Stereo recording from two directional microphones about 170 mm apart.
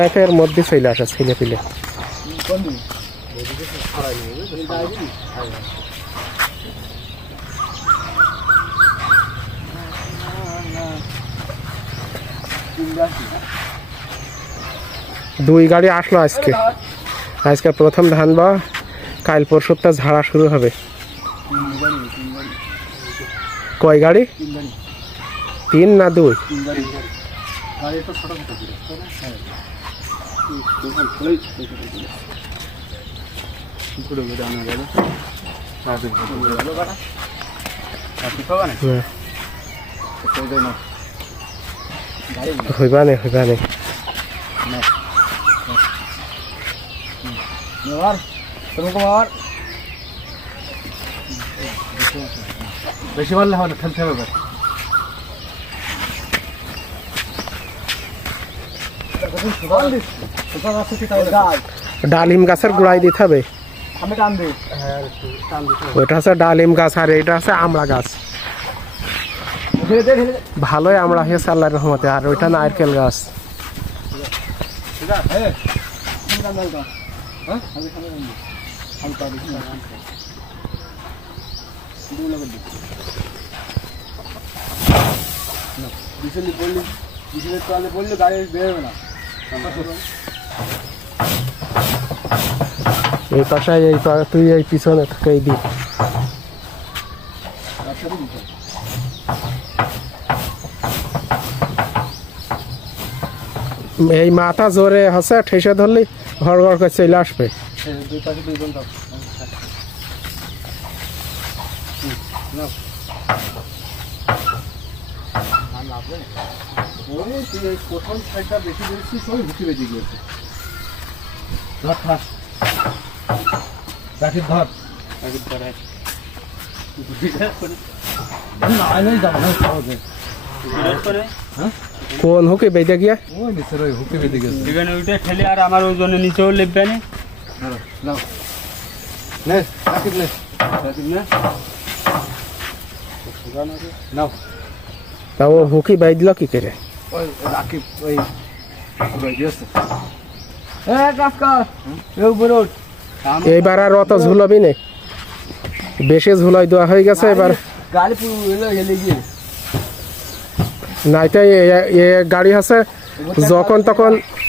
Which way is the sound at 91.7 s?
25° left (ahead or behind).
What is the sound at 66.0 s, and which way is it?
Speech, 10° left (ahead or behind).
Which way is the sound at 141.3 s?
25° left (ahead or behind).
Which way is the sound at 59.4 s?
15° left (ahead or behind).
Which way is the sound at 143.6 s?
10° left (ahead or behind).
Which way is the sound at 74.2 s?
20° left (ahead or behind).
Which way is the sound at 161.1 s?
15° left (ahead or behind).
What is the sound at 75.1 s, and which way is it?
Speech, 25° left (ahead or behind).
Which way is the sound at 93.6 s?
5° left (ahead or behind).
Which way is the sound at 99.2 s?
30° left (ahead or behind).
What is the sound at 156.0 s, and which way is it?
Speech, 15° left (ahead or behind).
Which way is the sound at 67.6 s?
15° left (ahead or behind).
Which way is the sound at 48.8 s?
30° left (ahead or behind).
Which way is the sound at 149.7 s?
25° left (ahead or behind).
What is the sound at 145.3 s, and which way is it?
Speech, 10° left (ahead or behind).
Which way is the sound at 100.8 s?
30° left (ahead or behind).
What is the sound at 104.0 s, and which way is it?
Speech, 15° left (ahead or behind).